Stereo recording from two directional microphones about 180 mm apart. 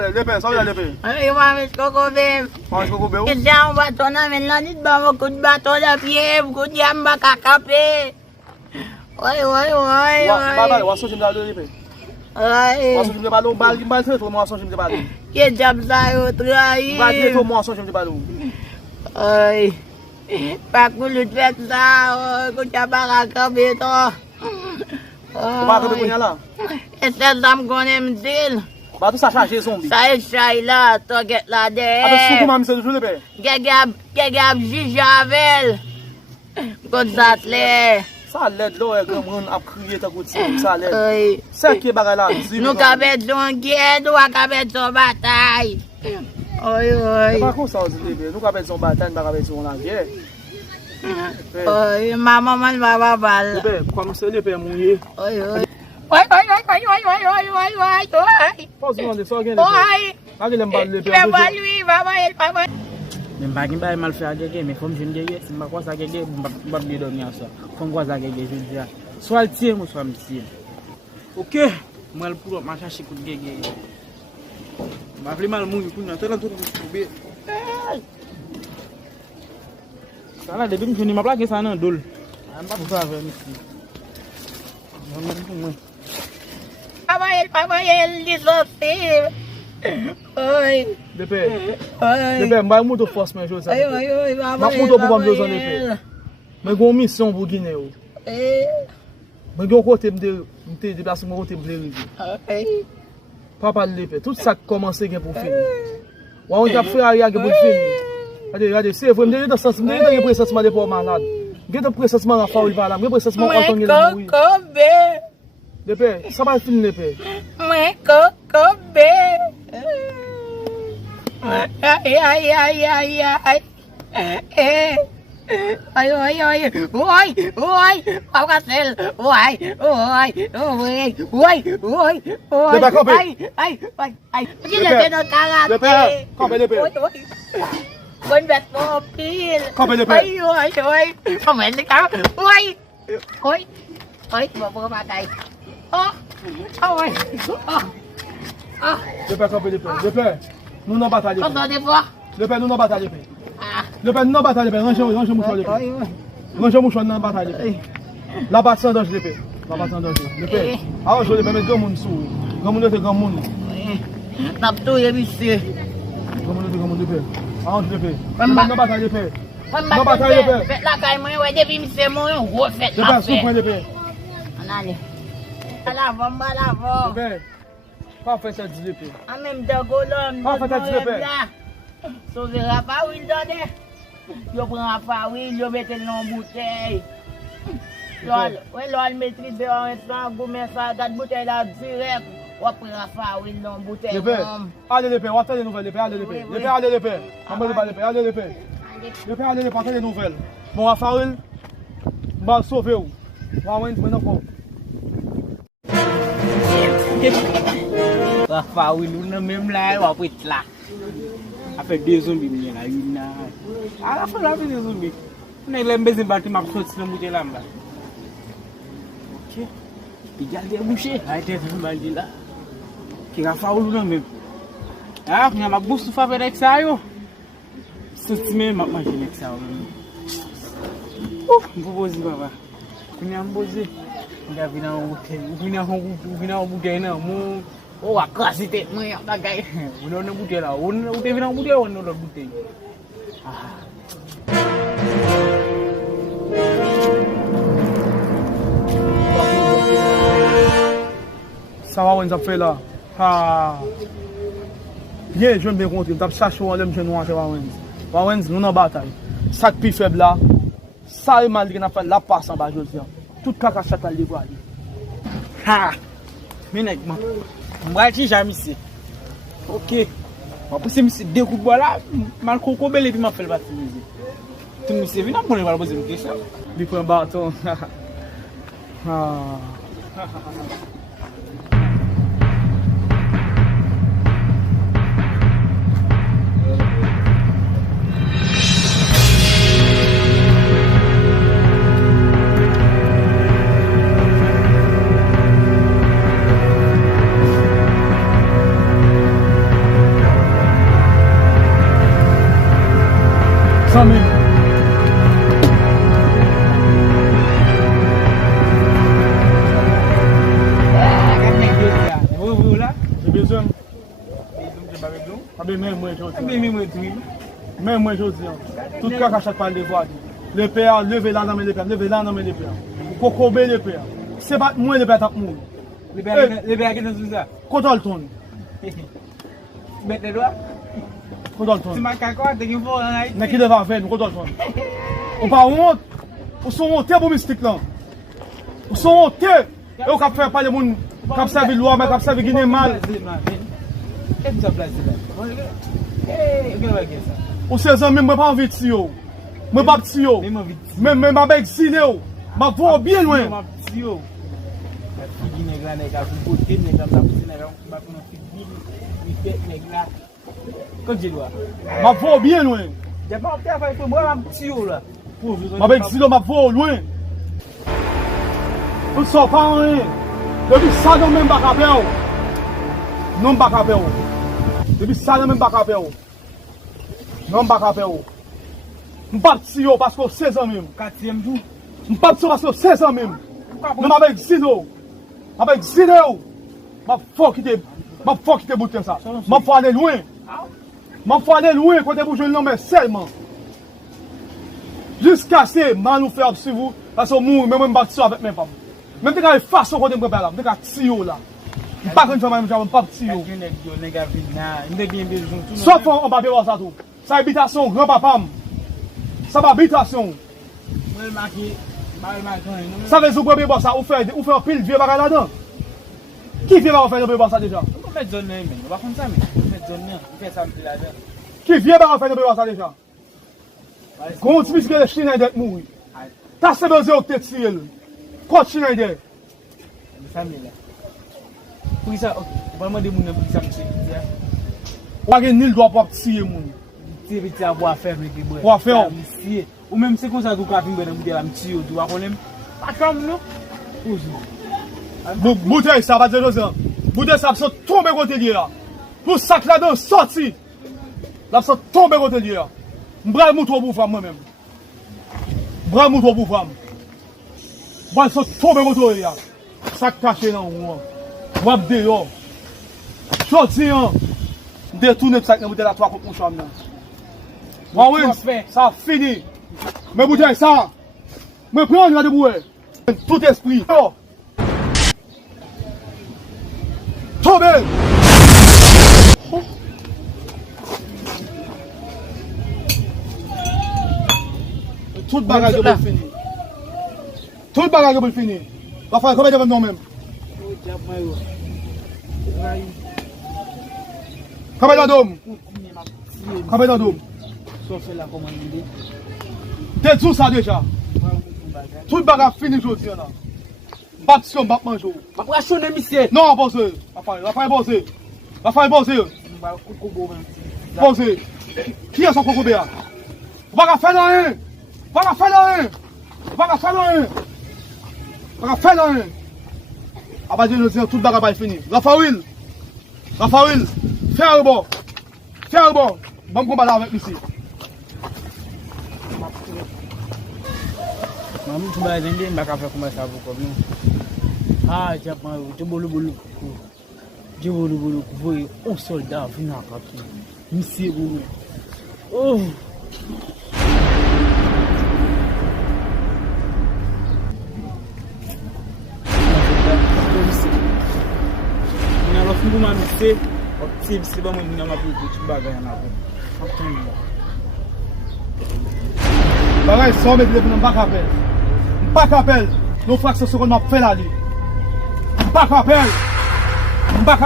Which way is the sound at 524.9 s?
15° left (ahead or behind).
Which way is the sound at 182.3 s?
10° right (ahead or behind).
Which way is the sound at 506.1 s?
Centre (ahead or behind).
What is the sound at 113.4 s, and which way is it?
Speech, 5° right (ahead or behind).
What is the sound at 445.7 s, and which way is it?
Speech, 15° right (ahead or behind).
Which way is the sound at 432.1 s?
15° left (ahead or behind).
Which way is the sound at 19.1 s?
5° left (ahead or behind).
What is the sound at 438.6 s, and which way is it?
A man's voice, 5° right (ahead or behind).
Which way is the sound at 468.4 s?
15° left (ahead or behind).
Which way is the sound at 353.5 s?
15° left (ahead or behind).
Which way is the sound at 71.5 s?
5° right (ahead or behind).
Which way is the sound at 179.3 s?
10° right (ahead or behind).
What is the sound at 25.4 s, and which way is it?
Speech, 10° left (ahead or behind).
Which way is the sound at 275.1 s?
Centre (ahead or behind).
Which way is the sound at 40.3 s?
Centre (ahead or behind).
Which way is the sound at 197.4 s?
15° right (ahead or behind).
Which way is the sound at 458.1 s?
5° right (ahead or behind).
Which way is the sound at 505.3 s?
20° right (ahead or behind).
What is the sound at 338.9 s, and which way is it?
Speech, 5° right (ahead or behind).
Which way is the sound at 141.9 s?
Centre (ahead or behind).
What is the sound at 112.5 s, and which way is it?
Speech, 10° left (ahead or behind).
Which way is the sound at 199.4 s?
50° right (ahead or behind).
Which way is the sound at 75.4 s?
5° right (ahead or behind).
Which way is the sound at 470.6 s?
10° left (ahead or behind).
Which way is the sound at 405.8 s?
10° right (ahead or behind).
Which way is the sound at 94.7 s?
Centre (ahead or behind).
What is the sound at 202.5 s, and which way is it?
A man's voice, 10° left (ahead or behind).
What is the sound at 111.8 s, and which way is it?
Speech, 20° left (ahead or behind).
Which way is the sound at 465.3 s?
15° left (ahead or behind).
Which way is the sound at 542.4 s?
5° left (ahead or behind).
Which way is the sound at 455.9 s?
15° right (ahead or behind).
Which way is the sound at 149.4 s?
10° left (ahead or behind).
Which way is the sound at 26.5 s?
5° left (ahead or behind).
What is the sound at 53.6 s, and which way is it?
Speech, 15° left (ahead or behind).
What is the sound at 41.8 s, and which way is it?
Speech, 15° left (ahead or behind).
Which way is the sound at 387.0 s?
10° right (ahead or behind).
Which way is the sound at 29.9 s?
5° left (ahead or behind).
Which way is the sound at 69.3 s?
10° right (ahead or behind).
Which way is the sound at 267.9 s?
15° left (ahead or behind).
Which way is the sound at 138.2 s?
5° left (ahead or behind).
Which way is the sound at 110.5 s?
20° left (ahead or behind).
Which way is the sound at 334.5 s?
15° left (ahead or behind).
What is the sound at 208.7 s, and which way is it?
A man's voice, 15° left (ahead or behind).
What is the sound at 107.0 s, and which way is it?
Speech, 10° left (ahead or behind).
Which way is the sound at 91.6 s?
5° right (ahead or behind).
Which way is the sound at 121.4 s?
Centre (ahead or behind).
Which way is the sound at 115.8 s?
15° left (ahead or behind).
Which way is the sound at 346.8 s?
15° left (ahead or behind).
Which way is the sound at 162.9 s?
5° left (ahead or behind).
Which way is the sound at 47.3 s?
10° left (ahead or behind).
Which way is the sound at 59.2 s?
15° left (ahead or behind).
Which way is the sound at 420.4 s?
20° left (ahead or behind).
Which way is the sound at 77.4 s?
10° right (ahead or behind).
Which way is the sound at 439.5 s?
15° left (ahead or behind).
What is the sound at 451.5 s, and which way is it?
A man's voice, 15° right (ahead or behind).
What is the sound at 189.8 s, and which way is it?
Speech, centre (ahead or behind).